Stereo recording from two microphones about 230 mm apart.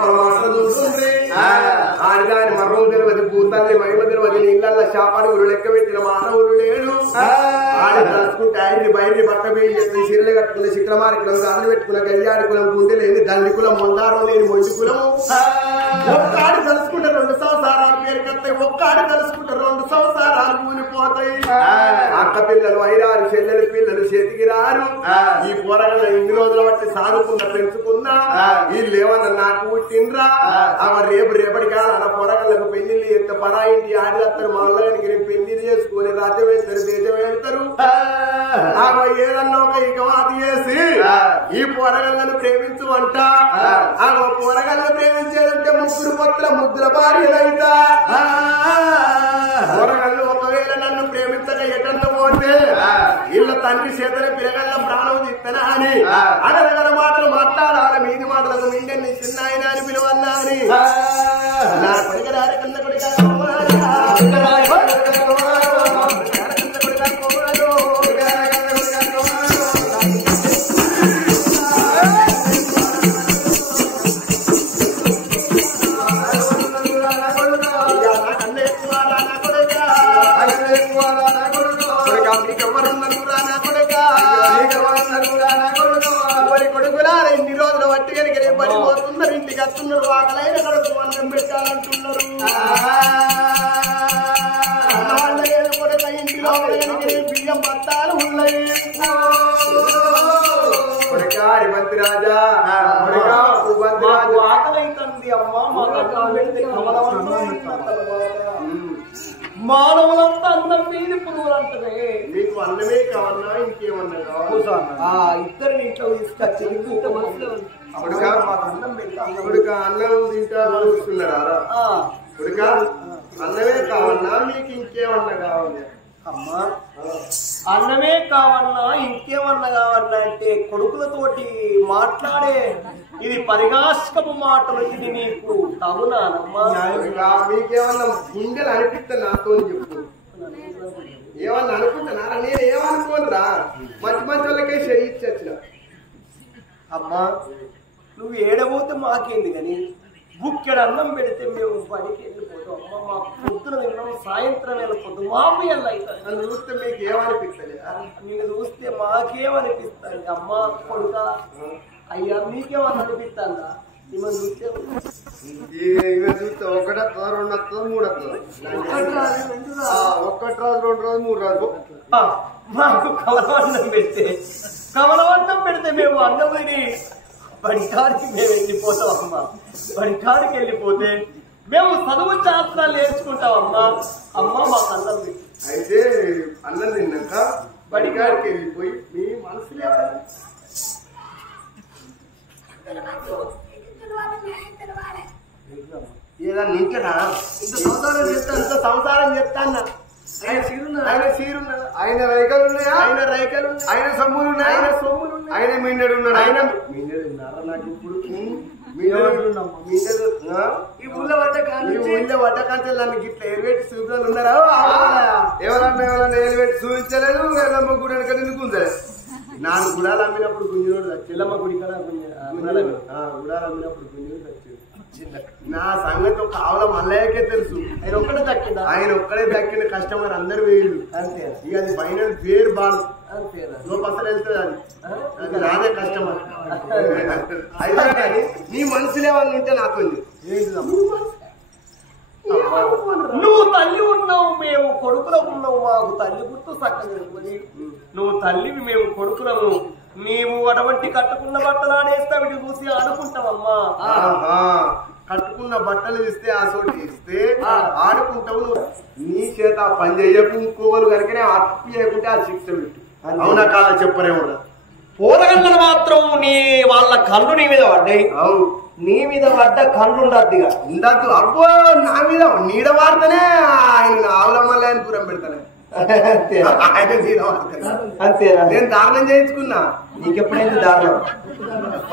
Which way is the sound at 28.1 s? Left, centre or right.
Centre.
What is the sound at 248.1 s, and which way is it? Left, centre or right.
A man's voice, centre.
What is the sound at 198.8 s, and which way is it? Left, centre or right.
A man's voice, centre.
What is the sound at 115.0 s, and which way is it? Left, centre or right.
Mantra, right.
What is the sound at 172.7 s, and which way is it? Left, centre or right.
A man's voice, centre.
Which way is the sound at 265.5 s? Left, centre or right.
Centre.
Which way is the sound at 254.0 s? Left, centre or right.
Centre.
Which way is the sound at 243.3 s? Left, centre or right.
Centre.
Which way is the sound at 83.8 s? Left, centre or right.
Centre.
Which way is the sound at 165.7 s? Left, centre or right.
Centre.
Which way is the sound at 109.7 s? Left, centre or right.
Centre.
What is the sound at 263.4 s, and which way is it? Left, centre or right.
A man's voice, centre.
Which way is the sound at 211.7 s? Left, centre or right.
Centre.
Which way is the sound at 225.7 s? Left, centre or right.
Centre.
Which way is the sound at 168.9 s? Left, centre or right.
Centre.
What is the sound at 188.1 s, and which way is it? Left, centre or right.
A man's voice, centre.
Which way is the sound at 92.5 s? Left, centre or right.
Centre.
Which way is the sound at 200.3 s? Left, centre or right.
Centre.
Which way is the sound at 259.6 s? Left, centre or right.
Centre.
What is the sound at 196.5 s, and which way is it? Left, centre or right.
A man's voice, centre.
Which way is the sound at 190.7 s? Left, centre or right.
Centre.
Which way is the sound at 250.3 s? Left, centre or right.
Centre.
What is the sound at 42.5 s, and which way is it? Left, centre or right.
A man's voice, centre.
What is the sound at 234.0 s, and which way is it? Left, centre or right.
A man's voice, centre.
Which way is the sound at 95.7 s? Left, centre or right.
Centre.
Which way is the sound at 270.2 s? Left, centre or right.
Centre.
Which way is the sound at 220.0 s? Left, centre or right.
Centre.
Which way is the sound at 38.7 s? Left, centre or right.
Centre.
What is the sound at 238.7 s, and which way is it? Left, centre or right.
Speech, centre.